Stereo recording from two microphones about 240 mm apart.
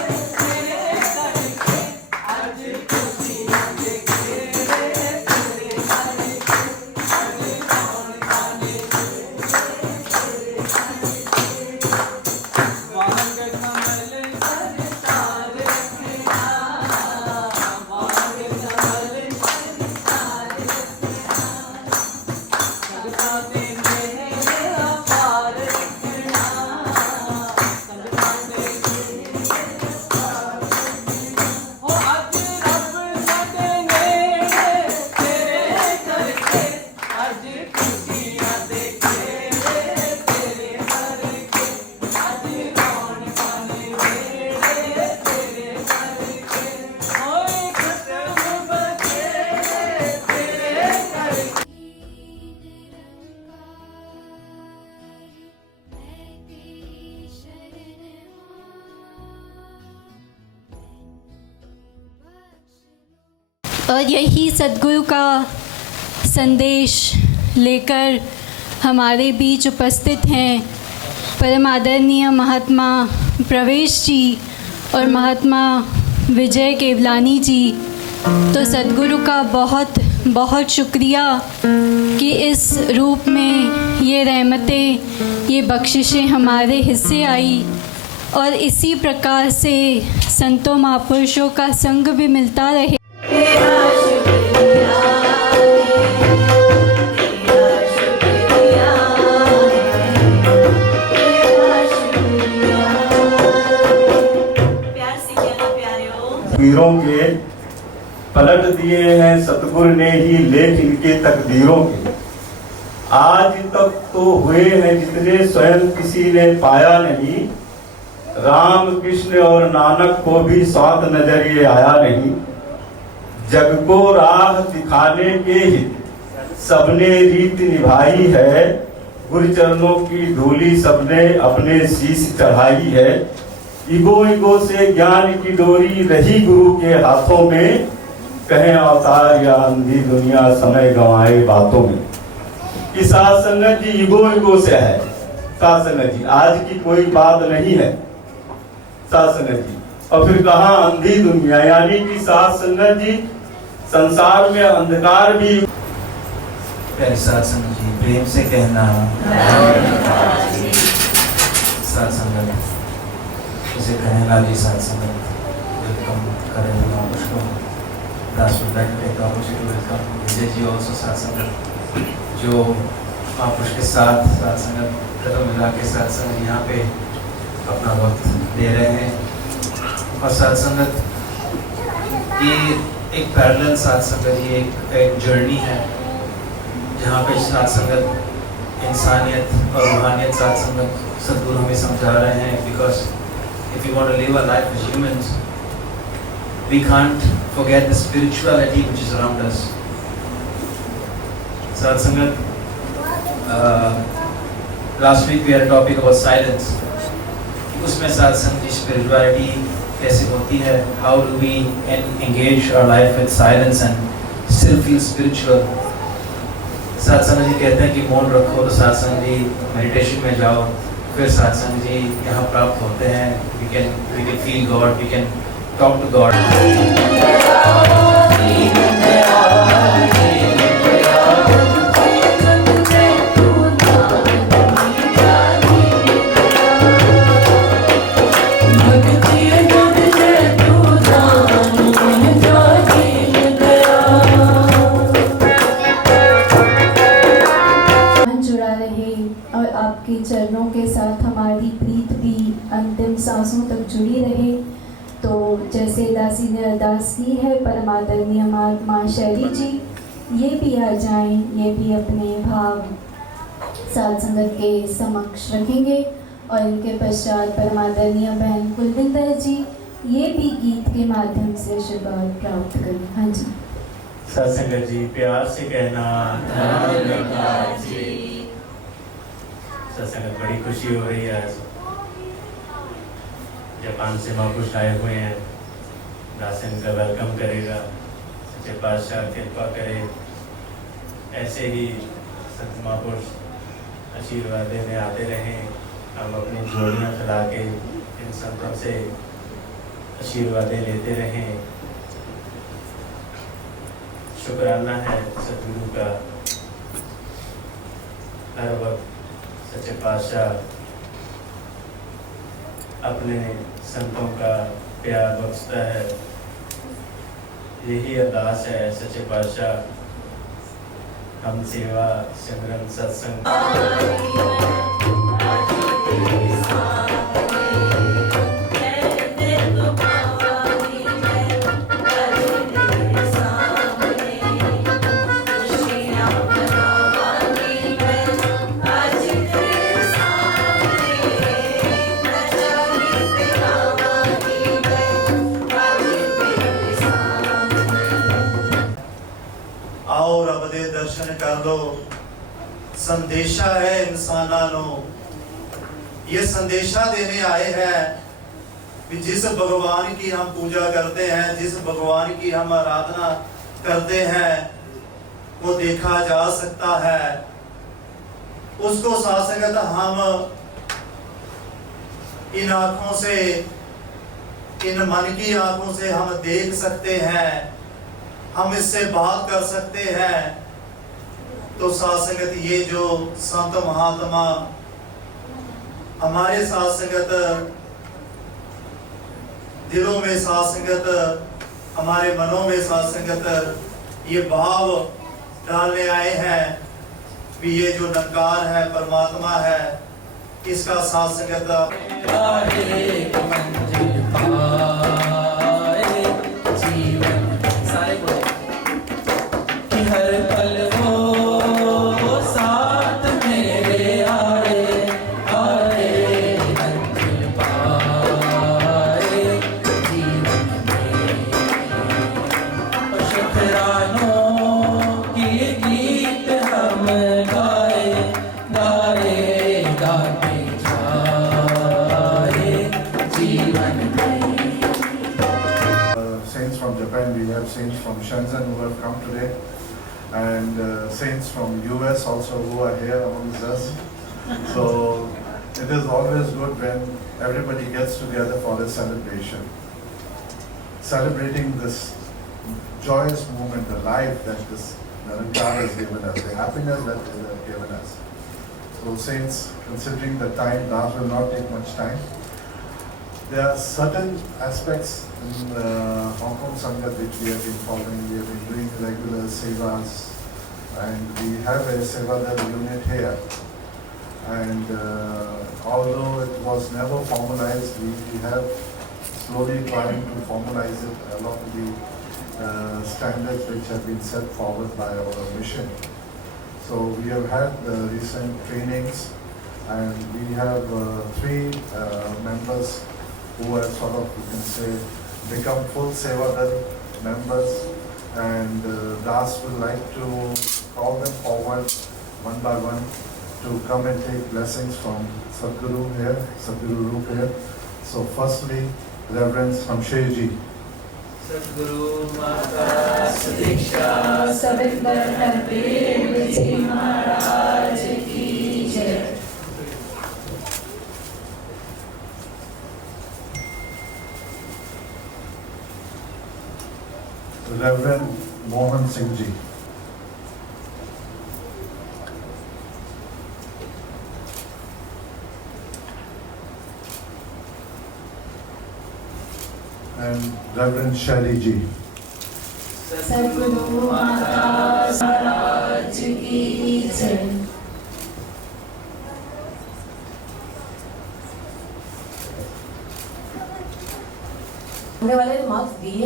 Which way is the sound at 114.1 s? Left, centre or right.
Left.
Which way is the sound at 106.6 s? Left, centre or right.
Centre.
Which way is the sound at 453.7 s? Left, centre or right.
Centre.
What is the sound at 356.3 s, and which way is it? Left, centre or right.
A man's voice, centre.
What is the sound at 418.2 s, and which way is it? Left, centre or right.
Music, centre.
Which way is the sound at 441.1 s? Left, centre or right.
Centre.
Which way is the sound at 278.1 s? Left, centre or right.
Centre.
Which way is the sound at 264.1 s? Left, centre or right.
Centre.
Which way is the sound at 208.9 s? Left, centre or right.
Centre.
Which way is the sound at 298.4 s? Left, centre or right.
Centre.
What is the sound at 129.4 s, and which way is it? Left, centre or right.
Mantra, centre.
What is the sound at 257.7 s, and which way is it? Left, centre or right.
A woman's voice, left.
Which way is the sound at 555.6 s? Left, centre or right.
Left.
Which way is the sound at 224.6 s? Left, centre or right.
Centre.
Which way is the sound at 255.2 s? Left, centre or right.
Left.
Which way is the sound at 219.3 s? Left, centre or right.
Centre.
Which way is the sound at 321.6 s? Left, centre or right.
Centre.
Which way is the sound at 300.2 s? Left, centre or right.
Centre.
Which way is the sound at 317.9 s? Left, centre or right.
Centre.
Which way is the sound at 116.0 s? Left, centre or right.
Centre.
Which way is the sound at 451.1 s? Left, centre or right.
Centre.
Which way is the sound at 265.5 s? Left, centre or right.
Centre.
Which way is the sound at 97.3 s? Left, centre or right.
Centre.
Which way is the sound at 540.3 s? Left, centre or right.
Centre.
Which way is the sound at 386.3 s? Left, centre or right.
Centre.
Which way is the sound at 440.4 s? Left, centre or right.
Centre.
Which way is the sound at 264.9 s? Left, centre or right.
Centre.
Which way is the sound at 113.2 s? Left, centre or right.
Centre.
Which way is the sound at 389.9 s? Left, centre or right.
Centre.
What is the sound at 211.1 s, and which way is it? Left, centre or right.
A man's voice, centre.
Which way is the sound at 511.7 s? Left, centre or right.
Centre.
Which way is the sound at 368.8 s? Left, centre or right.
Centre.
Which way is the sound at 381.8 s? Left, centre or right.
Centre.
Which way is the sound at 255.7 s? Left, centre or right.
Centre.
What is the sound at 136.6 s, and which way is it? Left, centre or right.
Mantra, centre.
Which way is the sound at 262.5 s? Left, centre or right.
Left.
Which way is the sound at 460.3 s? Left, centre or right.
Centre.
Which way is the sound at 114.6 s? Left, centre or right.
Centre.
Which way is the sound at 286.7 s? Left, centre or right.
Centre.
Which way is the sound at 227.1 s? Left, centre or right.
Centre.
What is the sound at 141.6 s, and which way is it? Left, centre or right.
A man's voice, left.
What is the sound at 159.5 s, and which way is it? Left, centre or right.
Speech, centre.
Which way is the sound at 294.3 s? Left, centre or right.
Centre.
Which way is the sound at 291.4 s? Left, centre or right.
Centre.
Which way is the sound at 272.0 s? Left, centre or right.
Left.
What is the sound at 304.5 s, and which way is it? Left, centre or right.
A man's voice, centre.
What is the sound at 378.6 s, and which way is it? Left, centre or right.
A man's voice, centre.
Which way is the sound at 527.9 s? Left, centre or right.
Centre.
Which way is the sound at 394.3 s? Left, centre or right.
Centre.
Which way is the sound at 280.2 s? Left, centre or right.
Centre.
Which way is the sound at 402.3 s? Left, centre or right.
Centre.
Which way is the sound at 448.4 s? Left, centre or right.
Centre.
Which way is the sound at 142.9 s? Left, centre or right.
Centre.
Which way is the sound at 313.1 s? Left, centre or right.
Centre.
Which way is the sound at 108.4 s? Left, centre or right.
Centre.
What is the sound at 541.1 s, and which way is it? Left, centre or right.
Chant, centre.